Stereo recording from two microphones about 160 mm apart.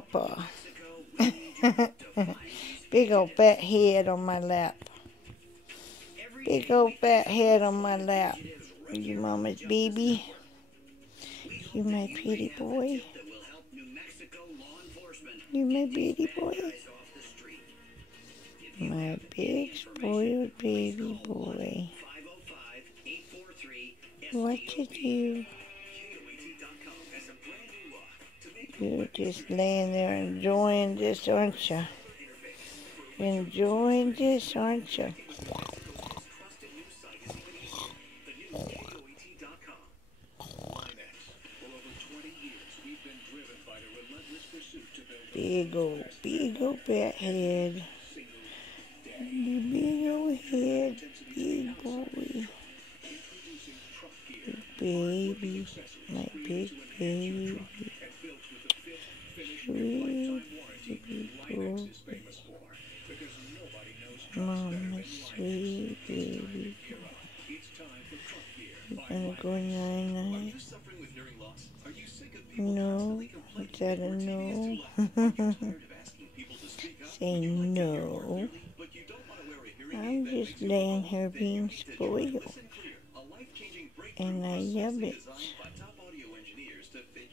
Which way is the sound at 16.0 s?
25° left (ahead or behind).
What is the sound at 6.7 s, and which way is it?
Speech, 45° left (ahead or behind).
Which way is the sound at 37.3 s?
25° left (ahead or behind).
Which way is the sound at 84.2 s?
25° left (ahead or behind).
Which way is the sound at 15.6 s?
35° left (ahead or behind).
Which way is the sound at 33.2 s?
30° left (ahead or behind).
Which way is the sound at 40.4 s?
30° left (ahead or behind).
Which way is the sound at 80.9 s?
30° left (ahead or behind).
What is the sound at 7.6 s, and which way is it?
Speech, 35° left (ahead or behind).